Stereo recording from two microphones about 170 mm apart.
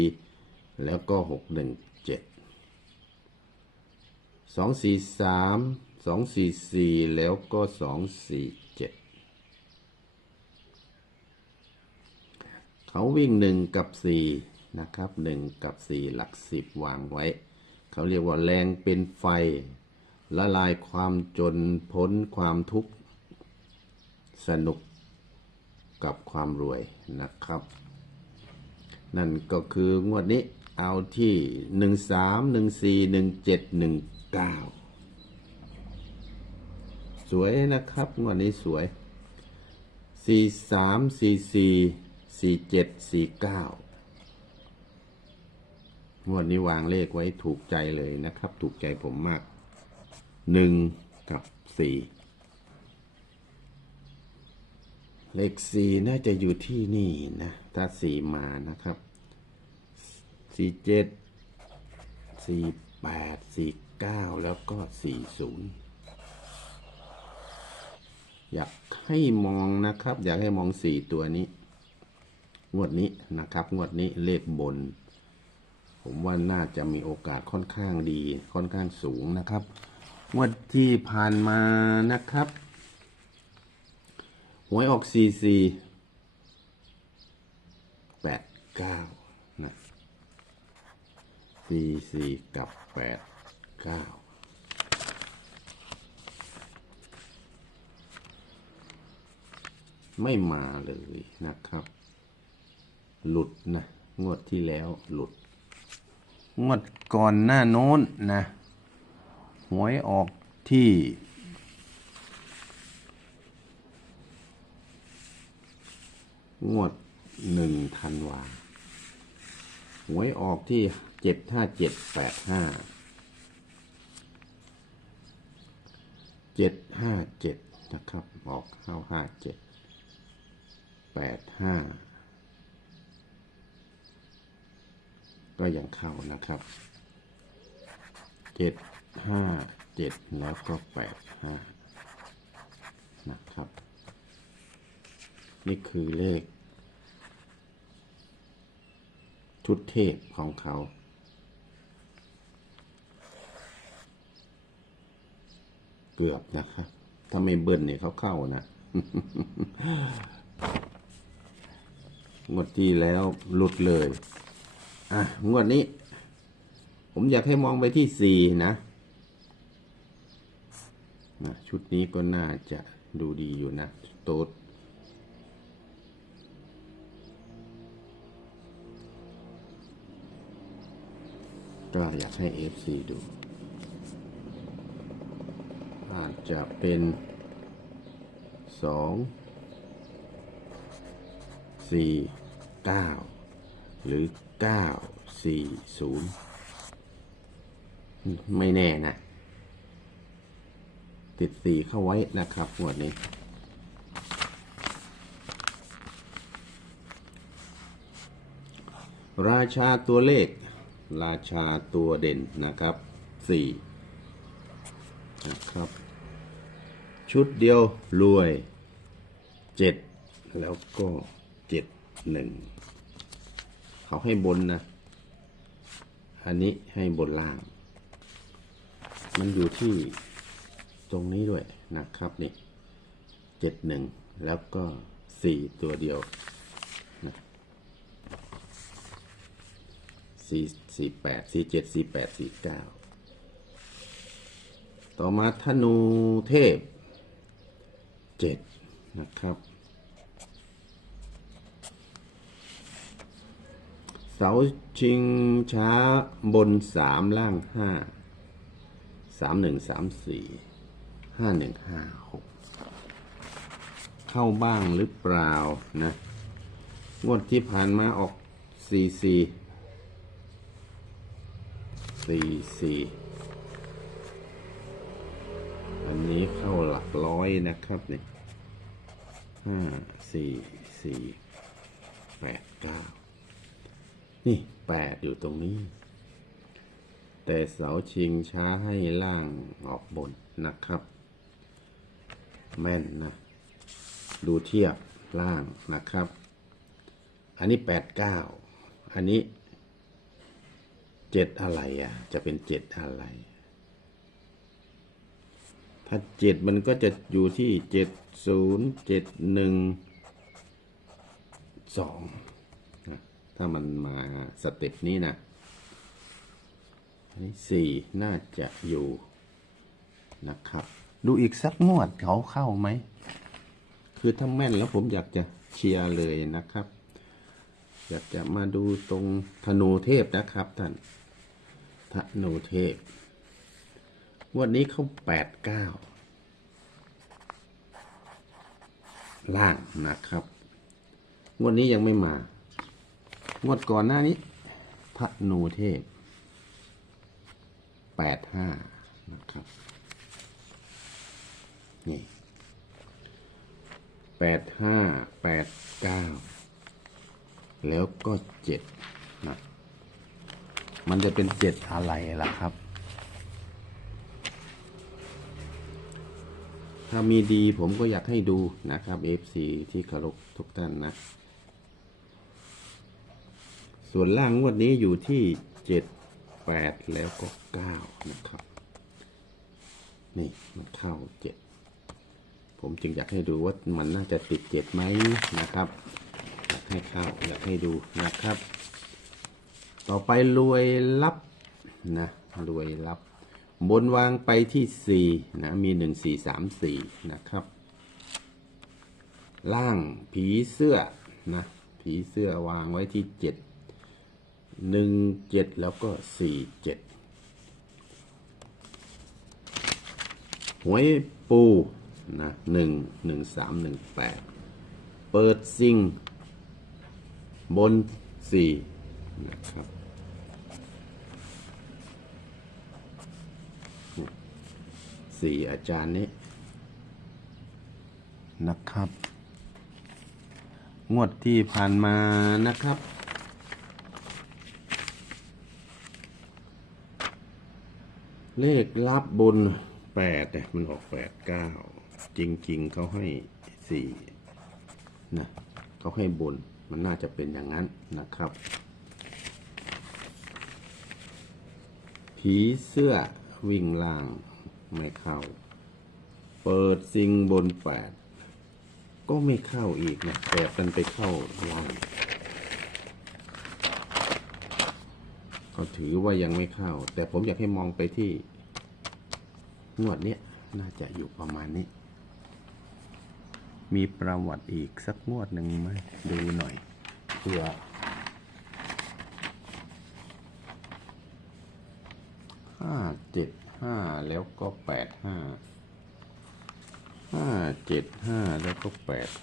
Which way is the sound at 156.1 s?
30° left (ahead or behind).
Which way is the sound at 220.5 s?
30° left (ahead or behind).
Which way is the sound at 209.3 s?
30° left (ahead or behind).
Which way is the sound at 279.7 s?
40° left (ahead or behind).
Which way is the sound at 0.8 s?
30° left (ahead or behind).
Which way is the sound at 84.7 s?
30° left (ahead or behind).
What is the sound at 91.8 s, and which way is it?
Speech, 40° left (ahead or behind).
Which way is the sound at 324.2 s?
30° left (ahead or behind).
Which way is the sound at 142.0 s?
Centre (ahead or behind).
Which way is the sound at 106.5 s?
5° left (ahead or behind).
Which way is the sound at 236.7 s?
40° left (ahead or behind).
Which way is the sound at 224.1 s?
35° left (ahead or behind).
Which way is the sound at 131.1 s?
30° left (ahead or behind).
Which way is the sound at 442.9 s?
50° left (ahead or behind).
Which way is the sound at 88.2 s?
35° left (ahead or behind).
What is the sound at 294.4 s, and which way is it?
Speech, 35° left (ahead or behind).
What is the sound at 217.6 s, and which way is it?
Speech, 30° left (ahead or behind).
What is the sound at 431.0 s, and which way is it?
Speech, 5° left (ahead or behind).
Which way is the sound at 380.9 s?
35° left (ahead or behind).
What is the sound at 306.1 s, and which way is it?
Speech, 40° left (ahead or behind).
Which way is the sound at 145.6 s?
30° left (ahead or behind).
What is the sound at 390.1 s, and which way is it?
Speech, 30° left (ahead or behind).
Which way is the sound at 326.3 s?
35° left (ahead or behind).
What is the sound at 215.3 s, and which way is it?
Camera, 25° left (ahead or behind).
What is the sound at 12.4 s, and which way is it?
Speech, 30° left (ahead or behind).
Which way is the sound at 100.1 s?
30° left (ahead or behind).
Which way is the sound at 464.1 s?
25° right (ahead or behind).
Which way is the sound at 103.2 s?
30° left (ahead or behind).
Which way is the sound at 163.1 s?
30° left (ahead or behind).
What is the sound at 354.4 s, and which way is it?
Speech, 35° left (ahead or behind).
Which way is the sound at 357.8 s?
30° left (ahead or behind).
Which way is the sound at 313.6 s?
35° left (ahead or behind).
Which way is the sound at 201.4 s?
30° left (ahead or behind).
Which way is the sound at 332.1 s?
30° left (ahead or behind).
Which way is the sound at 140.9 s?
35° left (ahead or behind).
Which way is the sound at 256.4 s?
30° left (ahead or behind).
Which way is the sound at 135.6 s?
30° left (ahead or behind).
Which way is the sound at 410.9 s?
30° left (ahead or behind).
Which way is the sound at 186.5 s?
30° left (ahead or behind).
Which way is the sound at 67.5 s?
20° left (ahead or behind).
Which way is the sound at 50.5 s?
40° left (ahead or behind).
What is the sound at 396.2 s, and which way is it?
Speech, 30° left (ahead or behind).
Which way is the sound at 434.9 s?
50° left (ahead or behind).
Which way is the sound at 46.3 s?
30° left (ahead or behind).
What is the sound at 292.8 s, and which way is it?
Speech, 30° left (ahead or behind).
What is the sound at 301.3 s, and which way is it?
Speech, 35° left (ahead or behind).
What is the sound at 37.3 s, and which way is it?
Speech, 35° left (ahead or behind).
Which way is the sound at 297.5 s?
30° left (ahead or behind).